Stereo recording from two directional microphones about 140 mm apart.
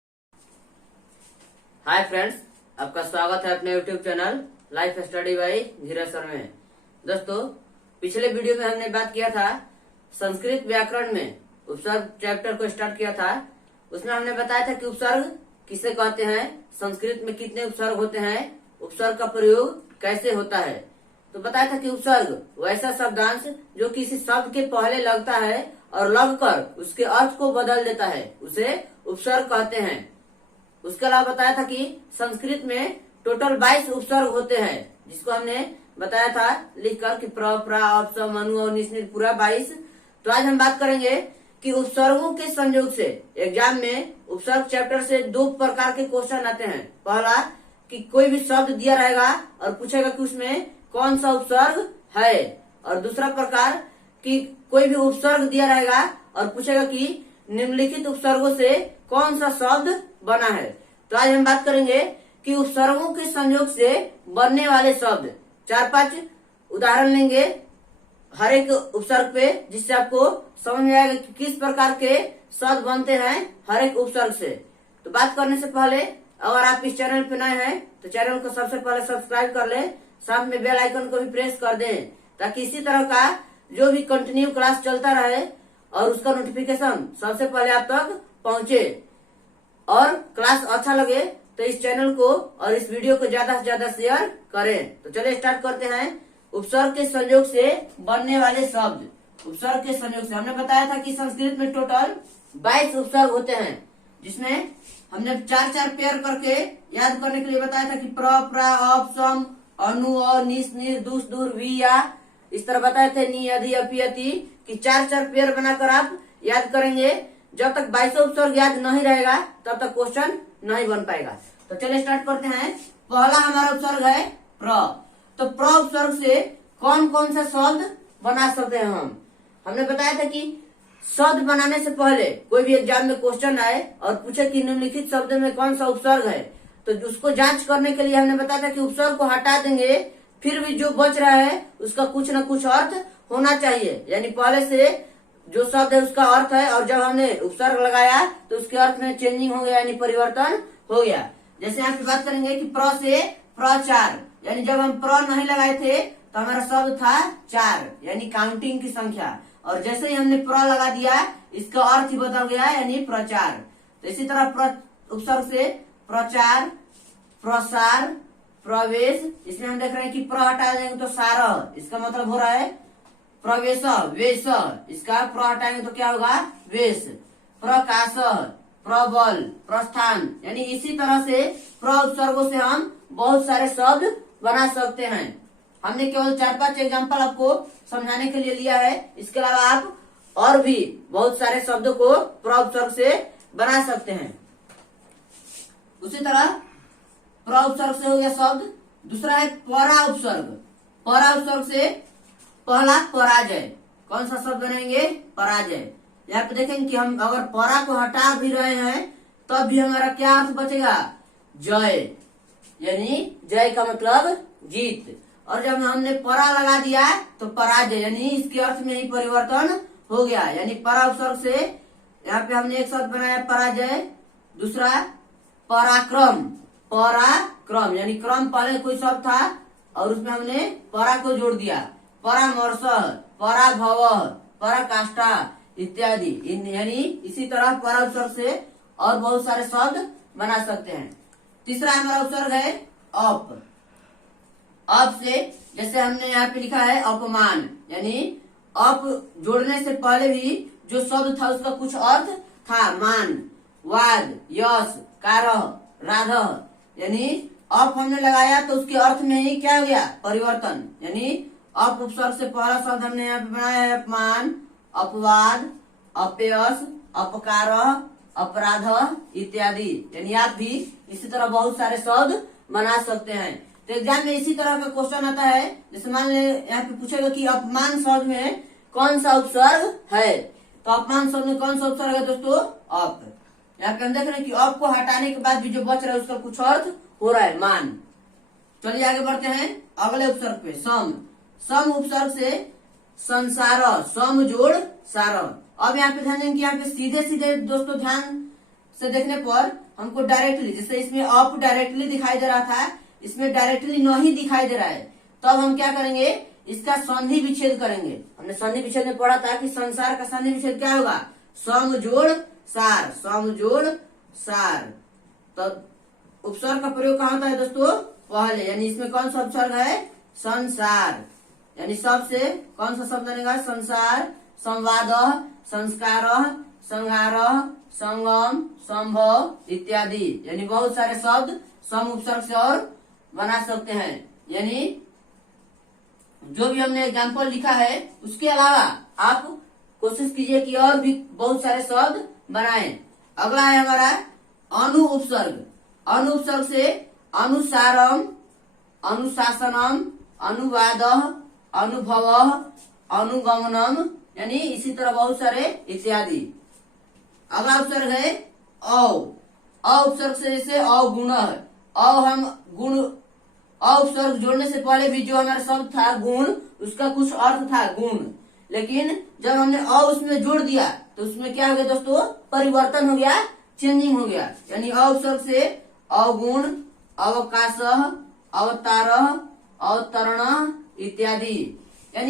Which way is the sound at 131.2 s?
10° left (ahead or behind).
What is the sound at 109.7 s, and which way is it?
A woman's voice, 25° left (ahead or behind).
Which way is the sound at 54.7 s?
10° left (ahead or behind).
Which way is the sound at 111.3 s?
15° left (ahead or behind).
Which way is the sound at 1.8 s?
10° left (ahead or behind).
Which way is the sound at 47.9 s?
10° left (ahead or behind).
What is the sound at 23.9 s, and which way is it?
A woman's voice, 10° left (ahead or behind).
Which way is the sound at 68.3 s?
5° left (ahead or behind).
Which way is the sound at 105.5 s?
25° left (ahead or behind).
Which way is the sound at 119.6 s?
10° left (ahead or behind).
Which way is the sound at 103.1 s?
10° left (ahead or behind).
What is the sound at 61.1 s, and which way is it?
A woman's voice, centre (ahead or behind).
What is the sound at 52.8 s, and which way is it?
Speech, 10° left (ahead or behind).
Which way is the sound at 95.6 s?
5° left (ahead or behind).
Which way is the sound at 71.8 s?
10° left (ahead or behind).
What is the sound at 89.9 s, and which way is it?
Speech, 10° left (ahead or behind).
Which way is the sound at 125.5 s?
25° left (ahead or behind).